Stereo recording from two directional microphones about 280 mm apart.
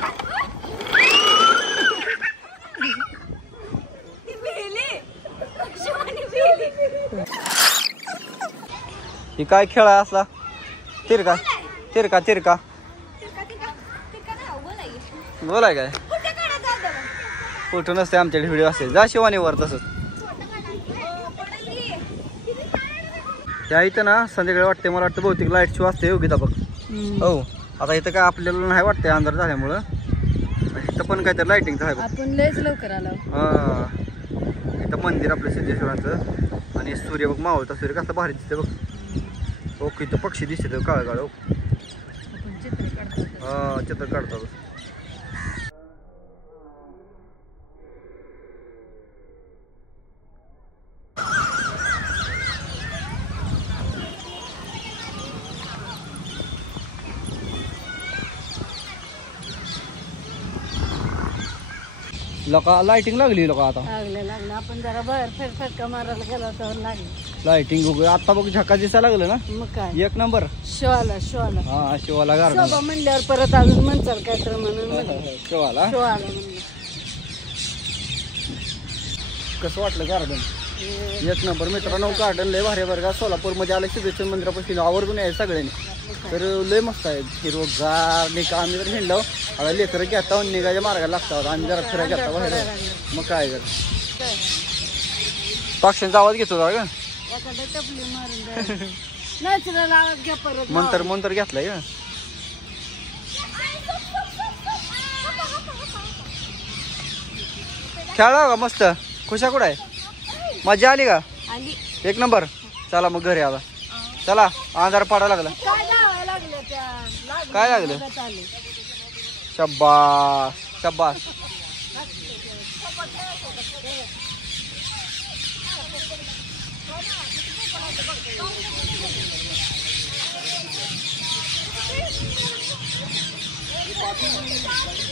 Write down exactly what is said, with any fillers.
ही काय खेळ आहे असला? तिरका तिरका तिरका बोलाय काय फोटो नसते आमच्याकडे, व्हिडिओ असते. जा शिवानीवर तसंच. त्या इथं ना संध्याकाळी वाटते, मला वाटतं बहुतेक लाईट शो असते योगिता बघ. हो आता इथं काय आपल्याला नाही वाटतंय अंधार झाल्यामुळं, इथं पण काय तर लाईटिंगचं आहे. आपण लयच लवकर आलो. हा इथं मंदिर आपलं सिद्धेश्वरांचं, आणि सूर्य बघ मावळता, सूर्य कसा भारी दिसते बघ. ओके इथं पक्षी दिसते काळ काळ. हा चित्र काढतात. लोका लाइटिंग लागली लोका आता लागले लागले. आपण जरा बाहेर फेरफटका मारायला गेलो तर लागली लाइटिंग. बघू आता बघ झका दिसायला लागलं ना. मग काय एक नंबर शोला शोला. हा शोला गार्डन शोभा म्हणल्यावर परत अजून म्हणचाल काय तर म्हणून शोला शोला म्हणलं. कसं वाटलं गार्डन? एक नंबर मित्रांनो. गार्डन लय भारी बरं का. सोलापूर मध्ये आलं सिद्धेश्वर मंदिरापासून आवर्जून आहे सगळ्यांनी. तर लय मस्त आहे हिरवगार. नाही का आम्ही जर हिंडलो आता लेकरं घेता निघायच्या मार्गाला लागतात. आम्ही जरा फिरा घेता बाहेर. मग काय जर पक्ष्यांचा आवाज घेतो का मंतर मंतर घेतलाय का? खेळा का मस्त. खुशा कुठं आहे? मजा आली का? एक नंबर. चला मग घरी आता. चला अंधार पाडायला लागला. काय लागलं? शब्बास शब्बास.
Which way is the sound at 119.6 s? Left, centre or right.
Centre.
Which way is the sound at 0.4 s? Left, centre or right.
Centre.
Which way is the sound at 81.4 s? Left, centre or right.
Centre.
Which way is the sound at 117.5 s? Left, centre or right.
Centre.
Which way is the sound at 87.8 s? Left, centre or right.
Centre.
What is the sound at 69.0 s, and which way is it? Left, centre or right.
Speech, centre.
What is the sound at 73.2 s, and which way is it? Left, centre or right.
Speech, centre.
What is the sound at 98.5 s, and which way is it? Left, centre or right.
Speech, centre.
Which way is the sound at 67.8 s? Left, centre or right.
Right.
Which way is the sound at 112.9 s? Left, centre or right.
Centre.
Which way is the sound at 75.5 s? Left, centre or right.
Right.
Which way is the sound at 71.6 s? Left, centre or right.
Right.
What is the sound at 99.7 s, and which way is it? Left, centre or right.
Speech, left.